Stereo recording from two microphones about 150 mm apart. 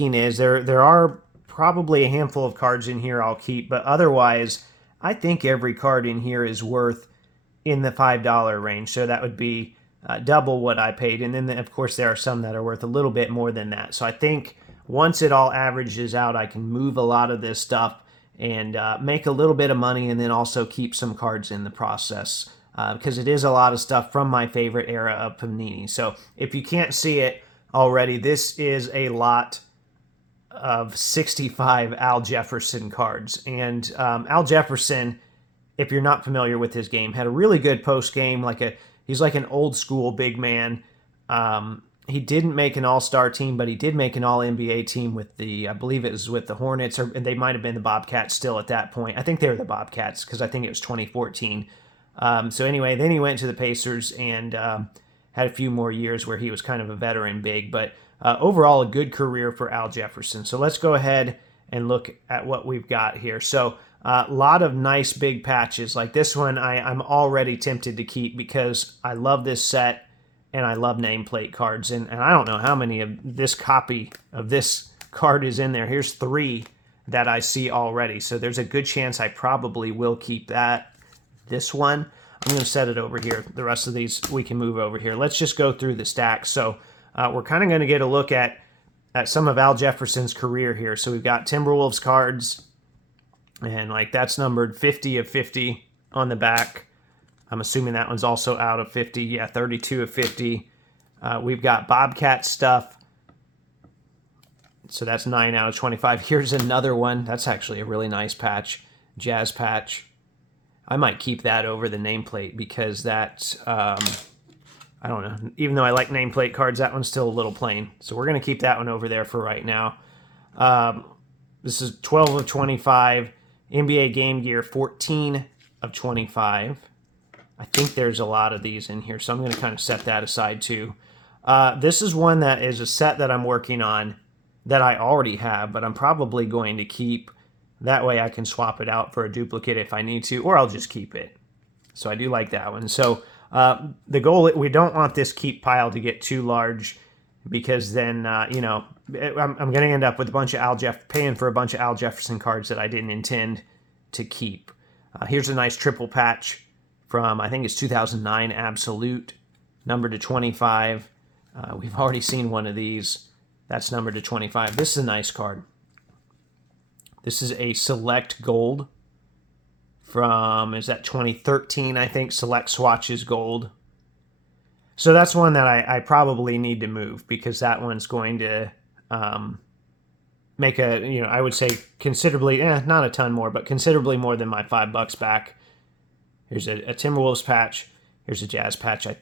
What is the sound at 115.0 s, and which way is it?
Speech, 15° right (ahead or behind).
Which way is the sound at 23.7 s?
25° right (ahead or behind).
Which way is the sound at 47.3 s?
25° right (ahead or behind).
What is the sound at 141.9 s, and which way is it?
Speech, 25° right (ahead or behind).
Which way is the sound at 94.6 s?
25° right (ahead or behind).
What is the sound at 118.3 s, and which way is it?
Speech, 20° right (ahead or behind).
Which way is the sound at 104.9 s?
30° right (ahead or behind).